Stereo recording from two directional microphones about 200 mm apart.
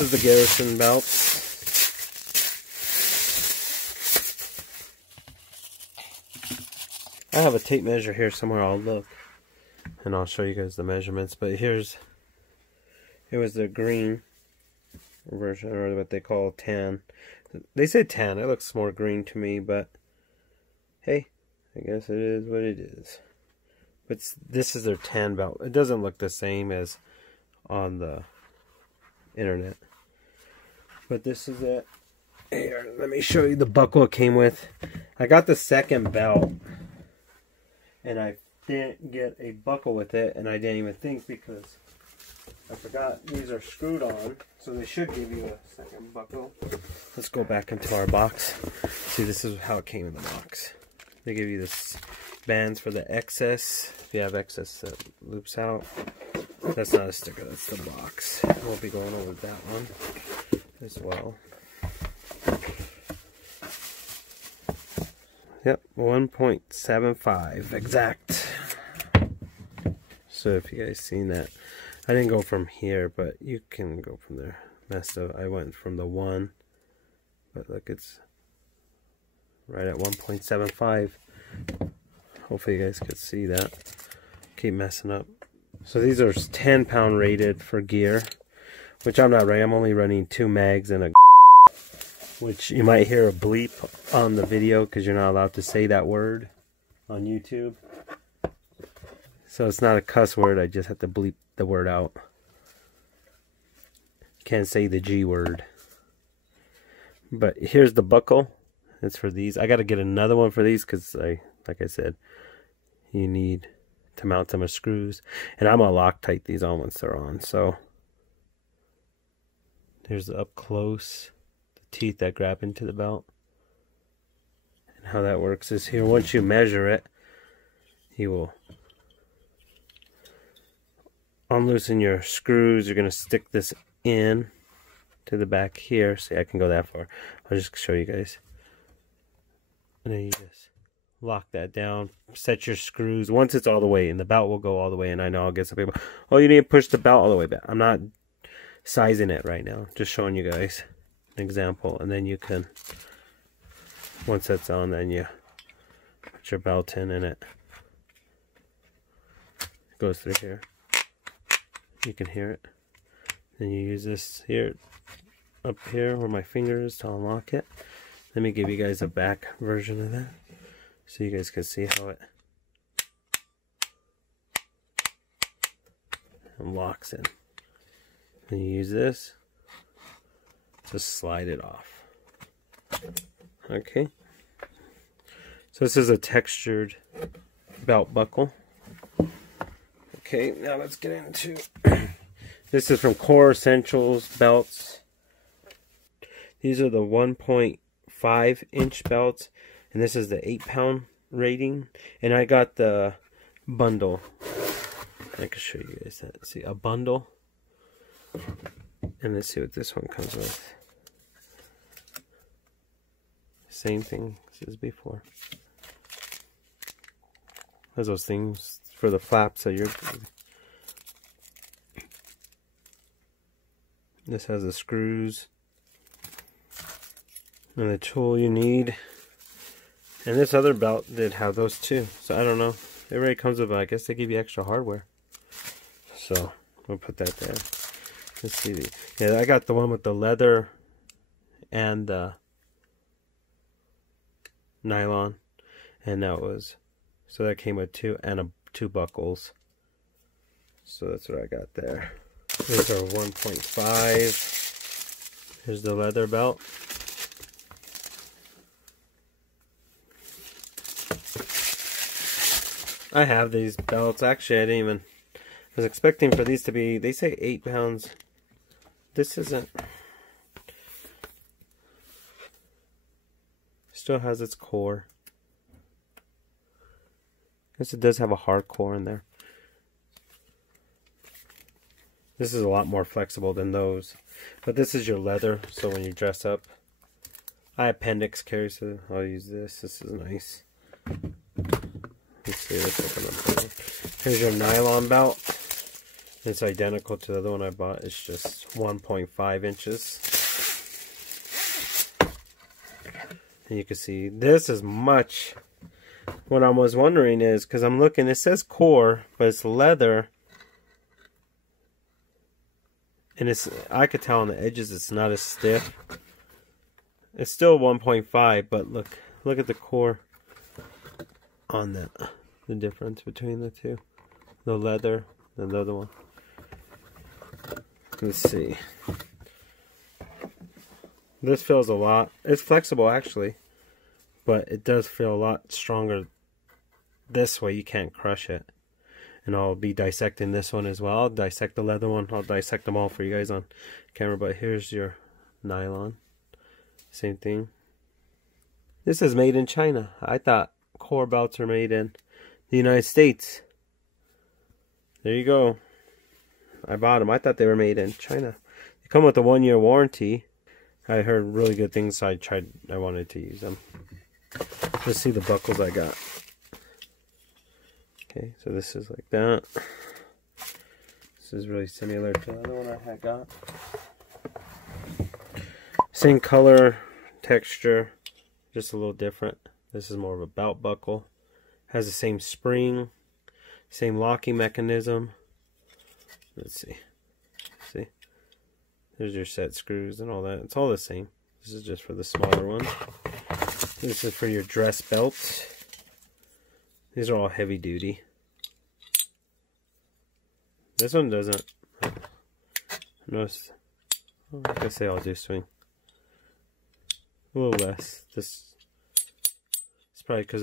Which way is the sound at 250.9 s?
50° left (ahead or behind).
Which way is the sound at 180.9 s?
45° left (ahead or behind).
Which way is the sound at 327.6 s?
15° left (ahead or behind).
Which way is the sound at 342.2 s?
40° left (ahead or behind).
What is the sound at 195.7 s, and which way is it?
Speech, 40° left (ahead or behind).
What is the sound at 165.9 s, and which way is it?
Speech, 40° left (ahead or behind).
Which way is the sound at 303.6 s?
40° left (ahead or behind).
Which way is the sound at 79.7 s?
55° left (ahead or behind).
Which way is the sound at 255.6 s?
35° left (ahead or behind).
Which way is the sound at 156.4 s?
55° left (ahead or behind).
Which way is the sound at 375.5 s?
60° left (ahead or behind).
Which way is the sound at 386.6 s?
40° left (ahead or behind).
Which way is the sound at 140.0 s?
35° left (ahead or behind).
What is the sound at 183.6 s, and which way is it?
Speech, 60° left (ahead or behind).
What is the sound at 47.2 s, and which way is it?
Speech, 50° left (ahead or behind).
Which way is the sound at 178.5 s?
50° left (ahead or behind).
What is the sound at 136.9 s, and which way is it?
Speech, 50° left (ahead or behind).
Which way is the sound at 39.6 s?
60° left (ahead or behind).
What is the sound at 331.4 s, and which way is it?
Speech, 45° left (ahead or behind).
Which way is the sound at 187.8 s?
55° left (ahead or behind).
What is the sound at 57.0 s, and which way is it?
Speech, 45° left (ahead or behind).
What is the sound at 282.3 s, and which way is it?
Speech, 45° left (ahead or behind).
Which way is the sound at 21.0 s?
45° left (ahead or behind).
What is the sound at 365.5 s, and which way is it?
Speech, 50° left (ahead or behind).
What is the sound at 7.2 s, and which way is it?
Speech, 35° left (ahead or behind).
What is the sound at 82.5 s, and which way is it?
Speech, 65° left (ahead or behind).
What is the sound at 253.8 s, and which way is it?
Speech, 50° left (ahead or behind).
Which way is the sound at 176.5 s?
45° left (ahead or behind).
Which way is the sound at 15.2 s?
50° left (ahead or behind).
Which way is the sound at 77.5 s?
55° left (ahead or behind).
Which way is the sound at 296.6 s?
35° left (ahead or behind).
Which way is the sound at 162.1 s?
55° left (ahead or behind).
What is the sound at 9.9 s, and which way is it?
Speech, 20° left (ahead or behind).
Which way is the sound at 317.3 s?
35° left (ahead or behind).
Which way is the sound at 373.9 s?
Centre (ahead or behind).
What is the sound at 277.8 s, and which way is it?
Speech, 40° left (ahead or behind).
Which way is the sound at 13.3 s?
50° left (ahead or behind).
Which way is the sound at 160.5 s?
15° left (ahead or behind).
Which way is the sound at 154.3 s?
60° left (ahead or behind).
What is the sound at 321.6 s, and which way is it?
Speech, 40° left (ahead or behind).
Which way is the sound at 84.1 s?
55° left (ahead or behind).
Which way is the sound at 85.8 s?
65° left (ahead or behind).